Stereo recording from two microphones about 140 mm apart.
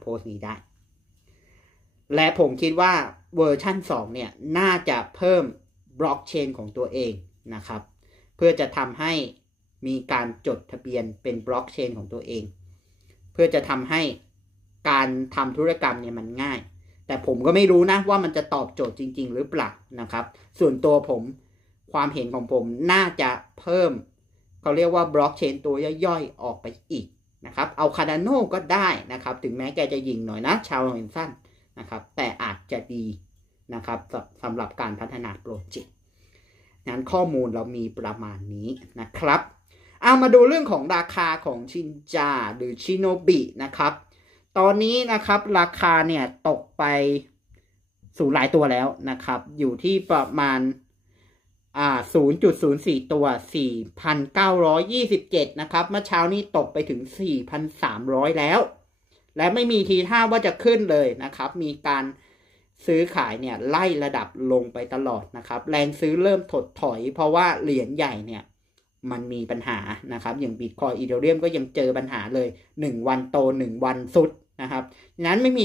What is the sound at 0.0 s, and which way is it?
Speech, 5° right (ahead or behind).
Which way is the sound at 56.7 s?
5° right (ahead or behind).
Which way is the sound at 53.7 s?
10° right (ahead or behind).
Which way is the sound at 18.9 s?
5° right (ahead or behind).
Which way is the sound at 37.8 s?
10° right (ahead or behind).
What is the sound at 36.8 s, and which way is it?
Speech, 10° right (ahead or behind).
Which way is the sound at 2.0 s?
5° right (ahead or behind).